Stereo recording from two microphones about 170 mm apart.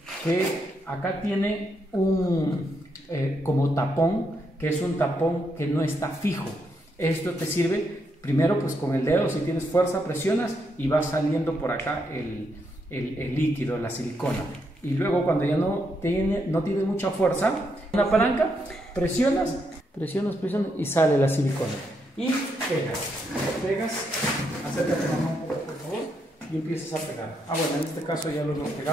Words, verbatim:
que acá tiene un eh, como tapón, que es un tapón que no está fijo. Esto te sirve, primero pues con el dedo, si tienes fuerza presionas y va saliendo por acá el, el, el líquido, la silicona. Y luego cuando ya no tiene, no tiene mucha fuerza, una palanca, presionas, presionas, presionas y sale la silicona. Y pegas, pegas, acércate la mano por favor y empiezas a pegar. Ah bueno, en este caso ya lo hemos pegado.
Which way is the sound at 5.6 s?
15° left (ahead or behind).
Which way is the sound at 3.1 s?
15° left (ahead or behind).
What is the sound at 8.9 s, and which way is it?
A man's voice, 15° left (ahead or behind).